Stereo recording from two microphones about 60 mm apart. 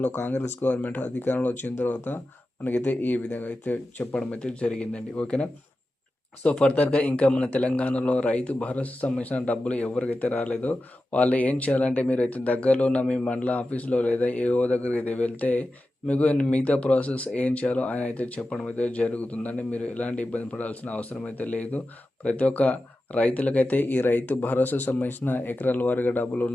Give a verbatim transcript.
Congress government అధికారంలో వచ్చిన తర్వాత మనకైతే ఈ విధంగా అయితే చెప్పడం అయితే జరిగిందండి. ఓకేనా. సో ఫర్దర్గా ఇంకా మన తెలంగాణలో రైతు భరోసా సంబంధించిన డబ్బులు ఎవరికైతే రాలేదో వాళ్ళు ఏం చేయాలంటే మీరు అయితే దగ్గరలో ఉన్న మీ మండల ఆఫీస్లో లేదా ఏఓ దగ్గరికి అయితే వెళ్తే మీకు మిగతా ప్రాసెస్ ఏం చేయాలో ఆయన అయితే చెప్పడం అయితే జరుగుతుందండి. మీరు ఎలాంటి ఇబ్బంది పడాల్సిన అవసరం అయితే లేదు. ప్రతి ఒక్క రైతులకైతే ఈ రైతు భరోసా సంబంధించిన ఎకరాల వారీగా డబ్బులు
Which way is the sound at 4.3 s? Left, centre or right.
Centre.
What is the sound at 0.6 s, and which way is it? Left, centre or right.
A man's voice, left.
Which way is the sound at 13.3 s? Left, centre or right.
Left.